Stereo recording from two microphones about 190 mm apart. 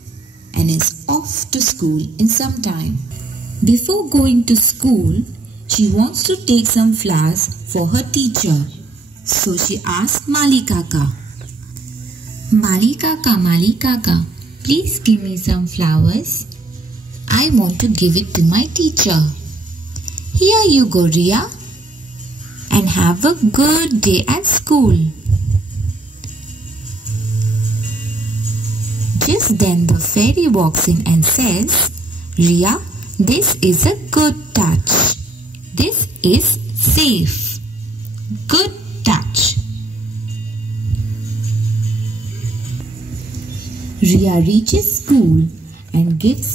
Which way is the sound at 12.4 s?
80° right.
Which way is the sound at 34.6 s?
40° right (ahead or behind).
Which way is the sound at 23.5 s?
45° right (ahead or behind).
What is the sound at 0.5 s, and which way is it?
Music, 70° right (ahead or behind).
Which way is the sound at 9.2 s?
90° right.